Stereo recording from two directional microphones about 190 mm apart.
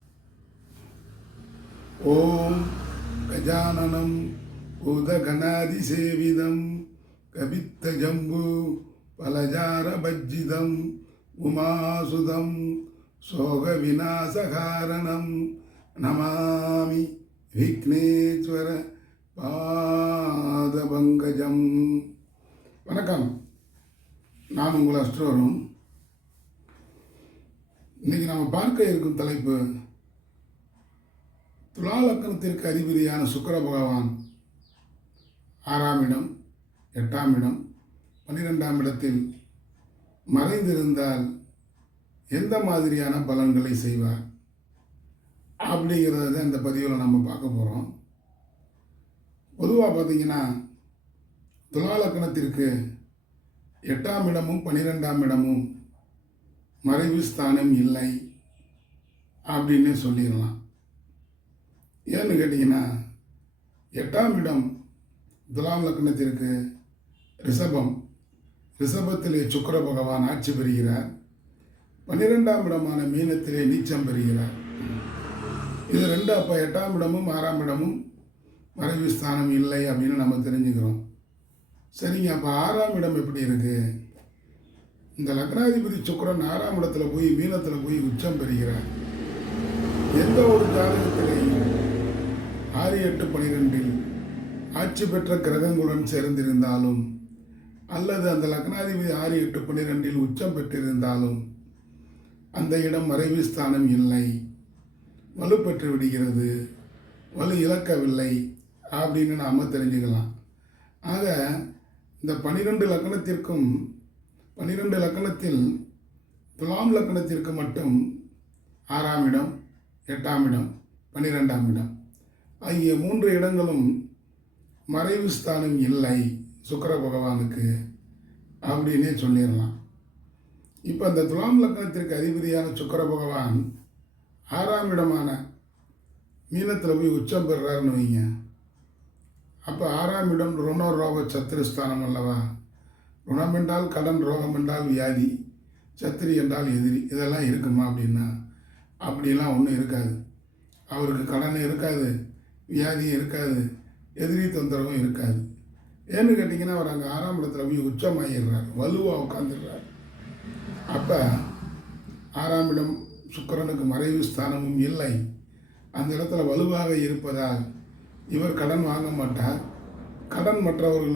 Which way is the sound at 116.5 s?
15° right (ahead or behind).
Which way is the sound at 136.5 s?
15° right (ahead or behind).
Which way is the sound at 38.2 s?
15° right (ahead or behind).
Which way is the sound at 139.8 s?
15° right (ahead or behind).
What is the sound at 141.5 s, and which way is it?
A man's voice, 15° right (ahead or behind).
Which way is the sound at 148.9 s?
15° right (ahead or behind).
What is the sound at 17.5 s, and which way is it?
Mantra, 15° right (ahead or behind).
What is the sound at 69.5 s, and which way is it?
A man's voice, 15° right (ahead or behind).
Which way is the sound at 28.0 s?
15° right (ahead or behind).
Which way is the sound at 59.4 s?
15° right (ahead or behind).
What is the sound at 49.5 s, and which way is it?
A man's voice, 15° right (ahead or behind).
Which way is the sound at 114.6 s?
15° right (ahead or behind).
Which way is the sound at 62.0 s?
15° right (ahead or behind).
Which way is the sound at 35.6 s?
15° right (ahead or behind).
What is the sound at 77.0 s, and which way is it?
A man's voice, 15° right (ahead or behind).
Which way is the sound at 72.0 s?
15° right (ahead or behind).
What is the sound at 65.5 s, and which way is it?
A man's voice, 15° right (ahead or behind).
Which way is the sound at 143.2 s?
15° right (ahead or behind).